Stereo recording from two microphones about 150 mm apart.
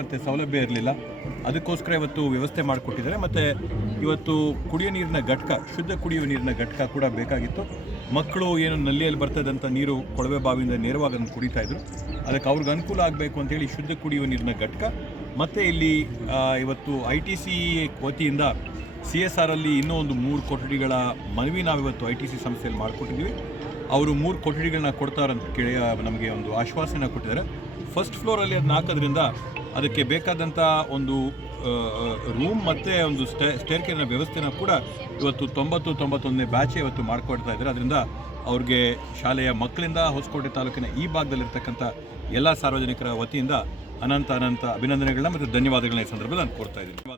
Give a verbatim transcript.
ಮತ್ತು ಸೌಲಭ್ಯ ಇರಲಿಲ್ಲ. ಅದಕ್ಕೋಸ್ಕರ ಇವತ್ತು ವ್ಯವಸ್ಥೆ ಮಾಡಿಕೊಟ್ಟಿದ್ದಾರೆ. ಮತ್ತು ಇವತ್ತು ಕುಡಿಯೋ ನೀರಿನ ಘಟಕ, ಶುದ್ಧ ಕುಡಿಯುವ ನೀರಿನ ಘಟಕ ಕೂಡ ಬೇಕಾಗಿತ್ತು. ಮಕ್ಕಳು ಏನು ನಲ್ಲಿಯಲ್ಲಿ ಬರ್ತದಂಥ ನೀರು ಕೊಳವೆ ಬಾವಿಯಿಂದ ನೇರವಾಗಿ ಅದನ್ನು ಕುಡಿತಾಯಿದ್ರು. ಅದಕ್ಕೆ ಅವ್ರಿಗೆ ಅನುಕೂಲ ಆಗಬೇಕು ಅಂತೇಳಿ ಶುದ್ಧ ಕುಡಿಯುವ ನೀರಿನ ಘಟಕ ಮತ್ತು ಇಲ್ಲಿ ಇವತ್ತು ಐ ಟಿ ಸಿ ವತಿಯಿಂದ ಸಿ ಎಸ್ ಆರಲ್ಲಿ ಇನ್ನೂ ಒಂದು ಮೂರು ಕೊಠಡಿಗಳ ಮನವಿ ನಾವಿವತ್ತು ಐ ಟಿ ಸಿ ಸಂಸ್ಥೆಯಲ್ಲಿ ಮಾಡಿಕೊಟ್ಟಿದ್ದೀವಿ. ಅವರು ಮೂರು ಕೊಠಡಿಗಳನ್ನ ಕೊಡ್ತಾರಂತ ಕೇಳಿ ನಮಗೆ ಒಂದು ಆಶ್ವಾಸನೆ ಕೊಟ್ಟಿದ್ದಾರೆ. ಫಸ್ಟ್ ಫ್ಲೋರಲ್ಲಿ ಅದನ್ನ ಹಾಕೋದ್ರಿಂದ ಅದಕ್ಕೆ ಬೇಕಾದಂಥ ಒಂದು ರೂಮ್ ಮತ್ತು ಒಂದು ಸ್ಟೇ ಸ್ಟೇರ್ಕೇರಿನ ವ್ಯವಸ್ಥೆನ ಕೂಡ ಇವತ್ತು ತೊಂಬತ್ತು ತೊಂಬತ್ತೊಂದನೇ ಬ್ಯಾಚ್ ಇವತ್ತು ಮಾಡಿಕೊಡ್ತಾ ಇದ್ದಾರೆ. ಅದರಿಂದ ಅವ್ರಿಗೆ ಶಾಲೆಯ ಮಕ್ಕಳಿಂದ ಹೊಸಕೋಟೆ ತಾಲೂಕಿನ ಈ ಭಾಗದಲ್ಲಿರ್ತಕ್ಕಂಥ ಎಲ್ಲ ಸಾರ್ವಜನಿಕರ ವತಿಯಿಂದ ಅನಂತ ಅನಂತ ಅಭಿನಂದನೆಗಳನ್ನ ಮತ್ತು ಧನ್ಯವಾದಗಳನ್ನ ಈ ಸಂದರ್ಭದಲ್ಲಿ ನಾನು ಕೊಡ್ತಾ ಇದ್ದೀನಿ.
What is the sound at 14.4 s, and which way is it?
A man's voice, 45° left (ahead or behind).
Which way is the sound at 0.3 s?
55° left (ahead or behind).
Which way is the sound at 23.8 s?
45° left (ahead or behind).